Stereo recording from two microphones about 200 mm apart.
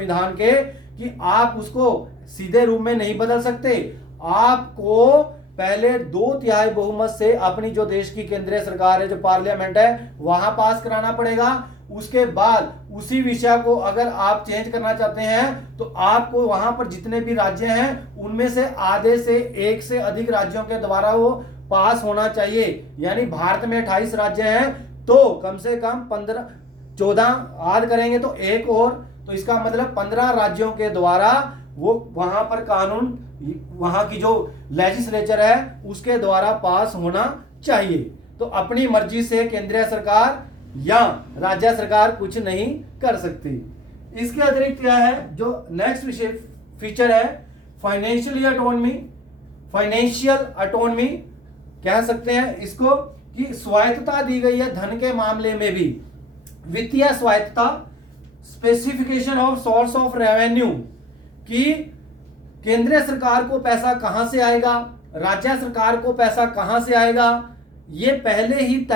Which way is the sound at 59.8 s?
25° left (ahead or behind).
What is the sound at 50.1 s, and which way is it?
A woman's voice, 25° left (ahead or behind).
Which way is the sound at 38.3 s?
20° left (ahead or behind).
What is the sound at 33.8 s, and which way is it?
A man's voice, 15° left (ahead or behind).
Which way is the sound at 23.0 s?
20° left (ahead or behind).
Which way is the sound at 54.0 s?
20° left (ahead or behind).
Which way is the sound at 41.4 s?
20° left (ahead or behind).